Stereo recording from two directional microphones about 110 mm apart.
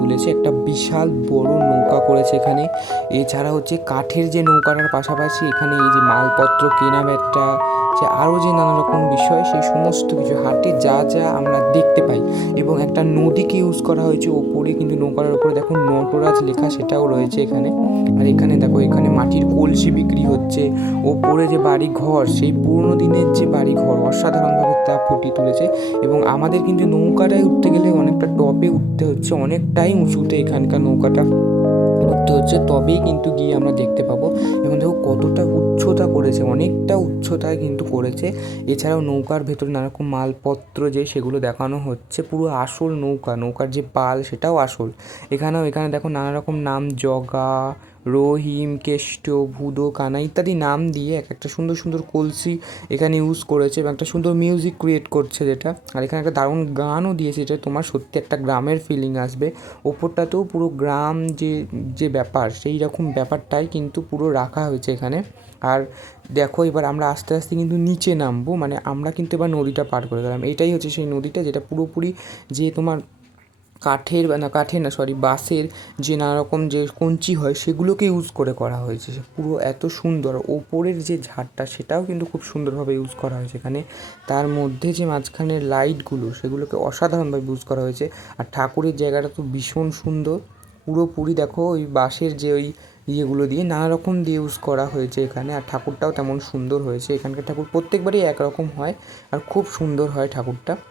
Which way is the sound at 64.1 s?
30° right (ahead or behind).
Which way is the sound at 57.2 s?
50° right (ahead or behind).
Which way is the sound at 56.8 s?
40° right (ahead or behind).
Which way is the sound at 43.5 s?
35° right (ahead or behind).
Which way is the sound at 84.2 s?
35° right (ahead or behind).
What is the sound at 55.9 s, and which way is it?
Speech, 30° right (ahead or behind).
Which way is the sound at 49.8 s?
40° right (ahead or behind).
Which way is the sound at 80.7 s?
25° right (ahead or behind).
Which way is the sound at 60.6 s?
25° right (ahead or behind).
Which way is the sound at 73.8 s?
50° right (ahead or behind).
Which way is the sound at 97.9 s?
40° right (ahead or behind).